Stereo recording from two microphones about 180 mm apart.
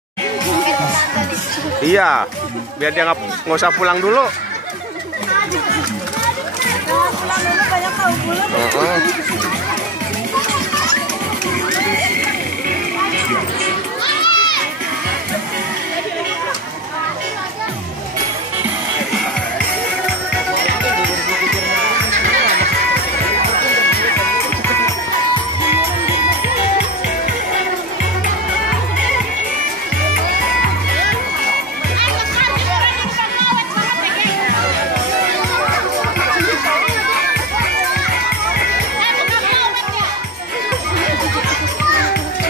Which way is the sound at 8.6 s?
5° right (ahead or behind).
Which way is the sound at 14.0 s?
25° left (ahead or behind).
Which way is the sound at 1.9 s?
5° right (ahead or behind).